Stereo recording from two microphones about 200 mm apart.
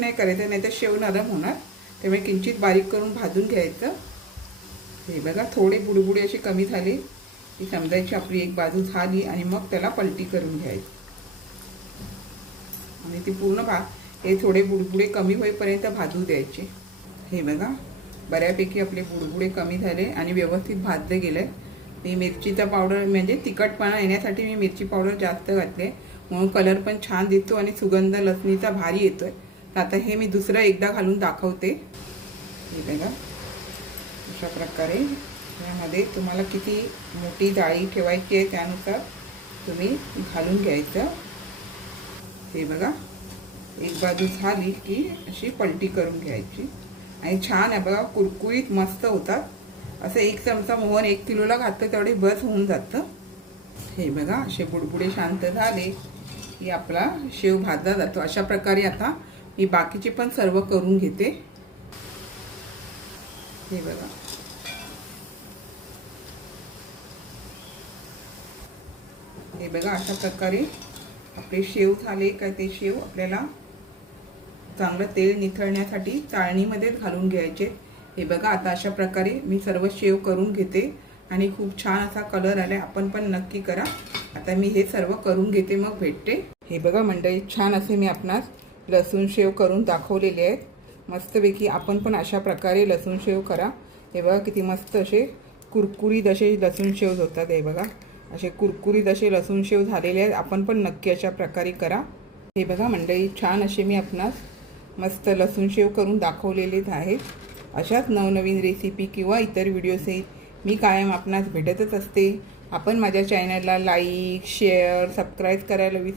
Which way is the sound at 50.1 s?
55° right (ahead or behind).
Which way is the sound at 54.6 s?
60° right (ahead or behind).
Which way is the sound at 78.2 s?
55° right (ahead or behind).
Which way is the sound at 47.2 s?
55° right (ahead or behind).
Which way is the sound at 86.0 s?
50° right (ahead or behind).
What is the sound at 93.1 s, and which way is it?
Speech, 45° right (ahead or behind).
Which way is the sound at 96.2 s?
40° right (ahead or behind).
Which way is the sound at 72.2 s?
50° right (ahead or behind).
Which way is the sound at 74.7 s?
55° right (ahead or behind).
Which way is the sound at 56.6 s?
55° right (ahead or behind).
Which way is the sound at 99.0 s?
35° right (ahead or behind).